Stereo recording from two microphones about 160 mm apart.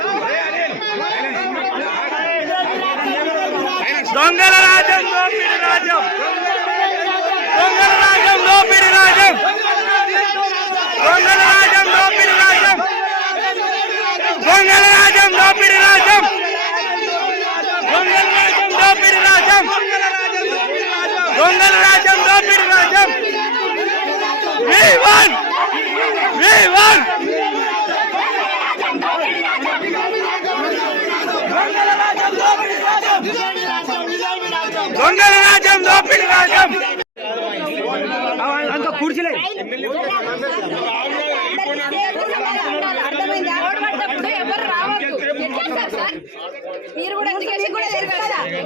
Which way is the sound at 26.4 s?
25° left (ahead or behind).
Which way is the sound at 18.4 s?
30° left (ahead or behind).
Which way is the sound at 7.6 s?
30° left (ahead or behind).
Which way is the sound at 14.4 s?
20° left (ahead or behind).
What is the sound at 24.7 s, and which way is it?
Battle cry, 25° left (ahead or behind).